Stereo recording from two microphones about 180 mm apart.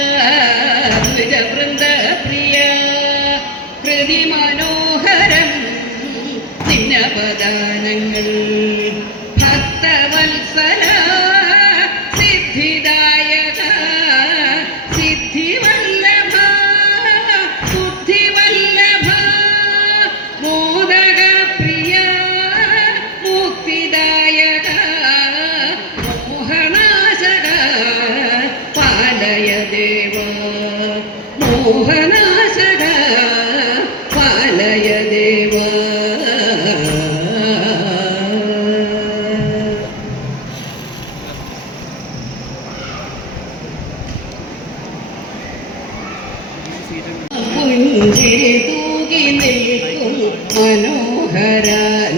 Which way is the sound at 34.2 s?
50° right (ahead or behind).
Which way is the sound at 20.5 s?
55° right (ahead or behind).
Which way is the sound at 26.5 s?
50° right (ahead or behind).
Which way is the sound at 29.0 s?
50° right (ahead or behind).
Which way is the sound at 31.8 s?
55° right (ahead or behind).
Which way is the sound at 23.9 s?
50° right (ahead or behind).